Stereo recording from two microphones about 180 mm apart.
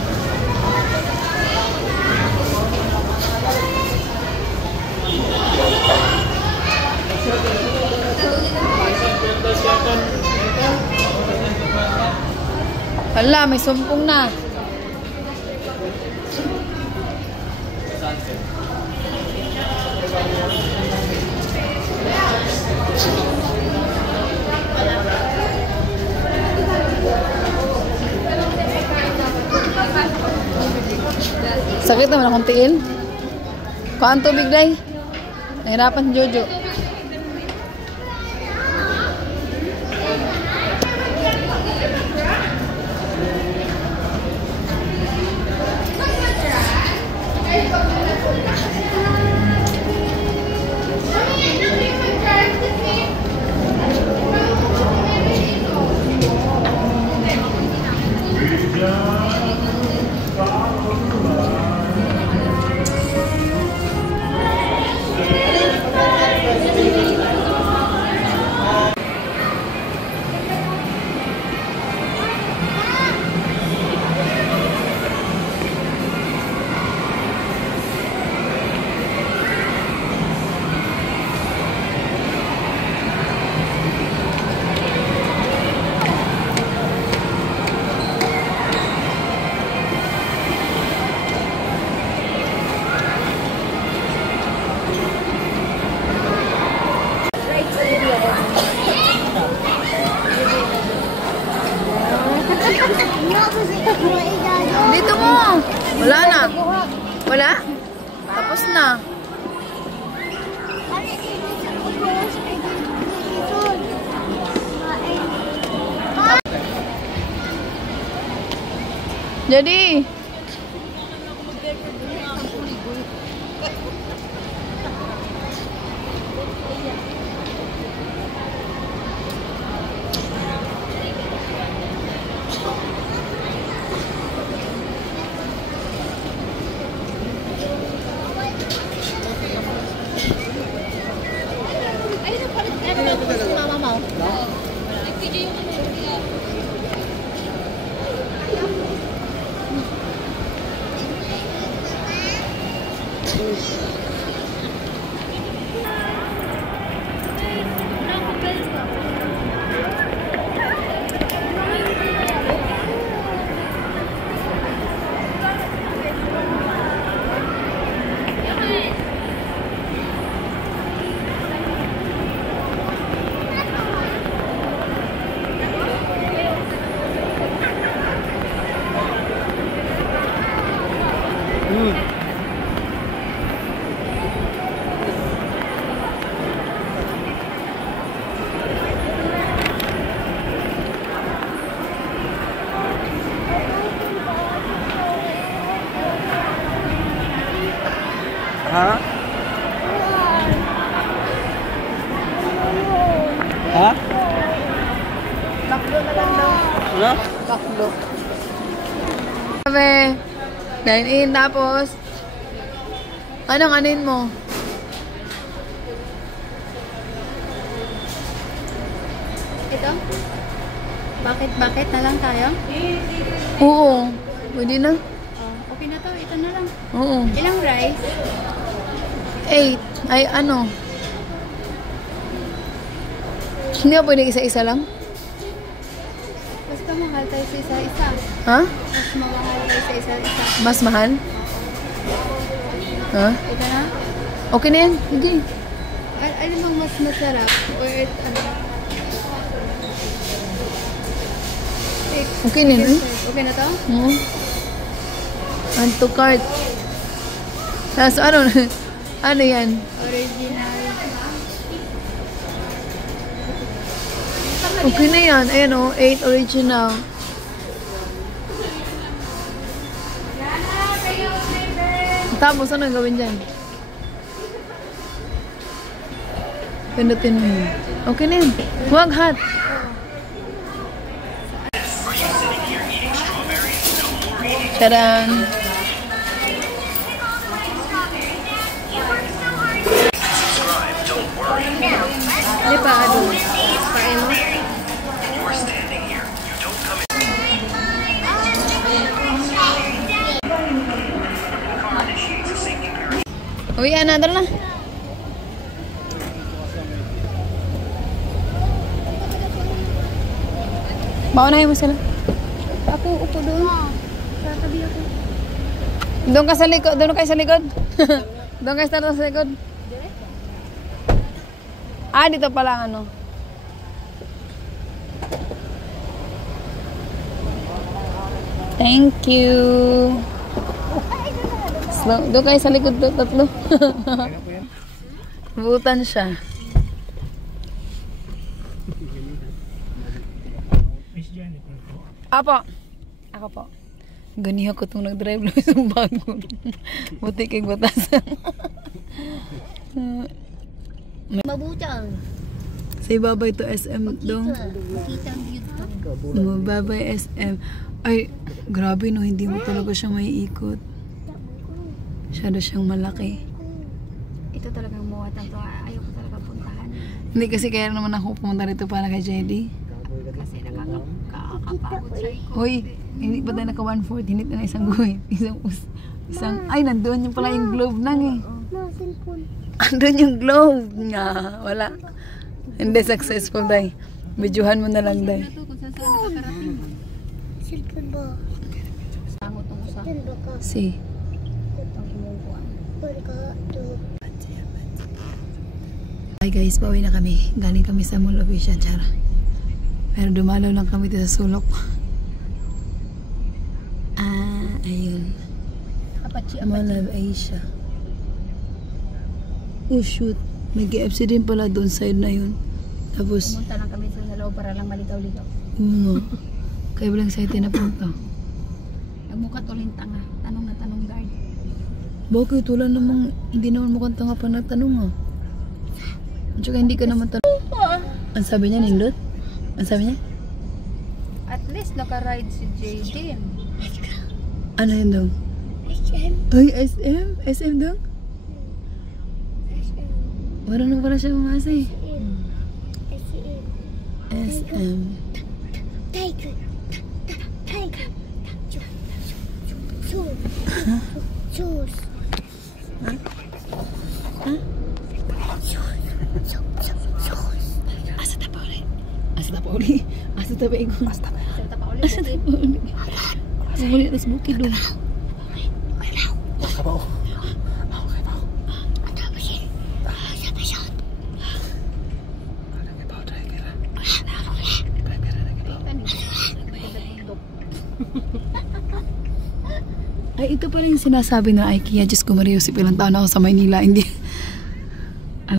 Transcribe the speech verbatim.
Hala, may sumpong na. Sakit naman akong tiil. Kuhaan tubig, day. Nahirapan si Jojo. Dito mo. Wala na. Wala? Tapos na. Jadi Hah? Hah? Taklo na lang daw. Ano? Taklo. Sabi, dine in tapos, anong anin mo? Ito? Bakit, bakit na lang tayo? Oo. Pwede na. Oh, okay na to. Ito na lang. Oo. Ilang rice? Eight. Ay, ano? Hindi ba pwede isa-isa lang? Basta mahal tayo sa isa-isa. Ha? Mas mahal tayo sa isa-isa. Mas mahal? Ha? Ito na? Okay na yan. Sige. Al alam mo mas masarap? Or ano? Six. Okay na yan. Okay na to? Oo. Add to cart. Tapos ano? Ano yan? Original. Okay na yan. Ayan o, eight original. Tapos, ano gawin dyan? Pindutin mo yun. Okay na yun. Huwag hot. Tadaan! Hindi pa, ano? Pain mo? Uy, another na. Paunahin mo sila. Ako, upo doon. Tatabi ako. Doon ka sa likod. Doon kayo sa likod. Doon kayo sa likod. Ah, dito pala ano. Thank you. Slow. Doon kayo sa likod. Tatlo. Butan siya. Apo. Ako po. Ganiha ko itong nag-drive lang isang bago. Buti kay batasan. Mabutang. Say babay to S M dong. Mababay S M. Ay, grabe no. Hindi mo talaga siya may ikot. Masyado siyang malaki. Ito talagang muwatan to. Ayoko talaga puntahan. Hindi kasi kaya naman ako pumunta rito para kay J D. Kasi nakakapagod sa ikot. Hoy, hindi ba tayo naka one fourth? Hindi na isang guhit. Isang, isang, ay, nandoon yung pala yung globe nang eh. Andun yung globe nga. Wala. Hindi successful day. Bidyuhan mo na lang day. Cellphone ba? Si. Hi guys, pauwi na kami. Galing kami sa Mall of Asia, Chara. Pero dumalaw lang kami dito sa sulok. Ah, ayun. Mall of Asia. Oh shoot. Nag-K F C din pala doon side na yun. Tapos pumunta lang kami sa loob para lang malitaw-litaw. Oo. Kaya walang excited na punta. Nagmukat uling tanga. Tanong na tanong guard. Bakit? Wala namang, hindi naman mukhang tanga pa na tanong ah. At saka hindi ka naman tanong. Ang sabi niya, Nindot? Ang sabi niya? At least naka-ride si J D. Ano yun dong? S M. Ay, S M? S M dong? Wala nang pala siya umasa eh. S M. Huh? Choose. Huh? Huh? Asa tapa ulit? Asa tapa ulit? Asa tapa ikon? Asa tapa ulit? Asa tapa ulit? Asa ulit? Atas bukid dong. Asa tapa ulit? Ay, ito pa rin sinasabi na IKEA. Diyos ko, Mario, si ilang taon ako sa Maynila. Hindi.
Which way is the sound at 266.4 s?
25° left (ahead or behind).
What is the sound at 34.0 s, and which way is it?
A woman's voice, 25° left (ahead or behind).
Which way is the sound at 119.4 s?
10° right (ahead or behind).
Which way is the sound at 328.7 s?
35° left (ahead or behind).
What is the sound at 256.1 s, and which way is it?
Speech, 25° left (ahead or behind).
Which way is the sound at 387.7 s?
70° left (ahead or behind).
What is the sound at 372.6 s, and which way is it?
A woman's voice, 10° left (ahead or behind).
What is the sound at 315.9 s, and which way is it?
Speech, 10° left (ahead or behind).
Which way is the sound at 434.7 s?
15° right (ahead or behind).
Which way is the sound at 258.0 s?
15° left (ahead or behind).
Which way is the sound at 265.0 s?
15° left (ahead or behind).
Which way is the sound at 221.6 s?
90° left.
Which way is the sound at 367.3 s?
5° right (ahead or behind).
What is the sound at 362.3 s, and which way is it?
A woman's voice, 10° right (ahead or behind).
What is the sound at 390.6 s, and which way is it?
A woman's voice, 15° right (ahead or behind).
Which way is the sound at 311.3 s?
25° left (ahead or behind).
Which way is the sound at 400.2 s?
15° right (ahead or behind).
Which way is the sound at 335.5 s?
15° left (ahead or behind).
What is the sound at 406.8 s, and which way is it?
A woman's voice, 15° right (ahead or behind).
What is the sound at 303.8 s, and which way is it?
Speech, centre (ahead or behind).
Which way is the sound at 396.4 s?
15° right (ahead or behind).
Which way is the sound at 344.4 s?
15° right (ahead or behind).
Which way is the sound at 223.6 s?
20° left (ahead or behind).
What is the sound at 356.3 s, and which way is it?
A woman's voice, 15° right (ahead or behind).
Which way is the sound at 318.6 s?
20° left (ahead or behind).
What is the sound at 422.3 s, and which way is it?
Speech, 20° right (ahead or behind).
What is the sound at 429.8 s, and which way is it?
A woman's voice, 20° right (ahead or behind).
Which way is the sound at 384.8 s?
25° left (ahead or behind).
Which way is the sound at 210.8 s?
20° left (ahead or behind).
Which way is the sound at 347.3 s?
5° right (ahead or behind).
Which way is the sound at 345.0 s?
30° right (ahead or behind).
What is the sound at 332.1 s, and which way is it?
Speech, 30° left (ahead or behind).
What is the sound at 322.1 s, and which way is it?
A woman's voice, 10° left (ahead or behind).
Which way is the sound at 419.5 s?
25° left (ahead or behind).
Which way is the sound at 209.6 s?
20° left (ahead or behind).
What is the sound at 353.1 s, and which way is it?
A woman's voice, 10° right (ahead or behind).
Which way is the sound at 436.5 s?
20° right (ahead or behind).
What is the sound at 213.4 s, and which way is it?
A woman's voice, 20° left (ahead or behind).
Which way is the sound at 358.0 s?
Centre (ahead or behind).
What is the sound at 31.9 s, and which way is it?
A woman's voice, 30° left (ahead or behind).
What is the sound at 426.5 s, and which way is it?
A woman's voice, 20° right (ahead or behind).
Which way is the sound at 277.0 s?
10° left (ahead or behind).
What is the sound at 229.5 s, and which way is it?
A woman's voice, 20° left (ahead or behind).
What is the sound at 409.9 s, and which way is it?
Speech, 30° right (ahead or behind).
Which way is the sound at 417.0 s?
Centre (ahead or behind).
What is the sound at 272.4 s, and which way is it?
Speech, 10° left (ahead or behind).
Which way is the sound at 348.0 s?
25° right (ahead or behind).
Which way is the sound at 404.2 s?
20° right (ahead or behind).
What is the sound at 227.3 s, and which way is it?
A woman's voice, 90° left.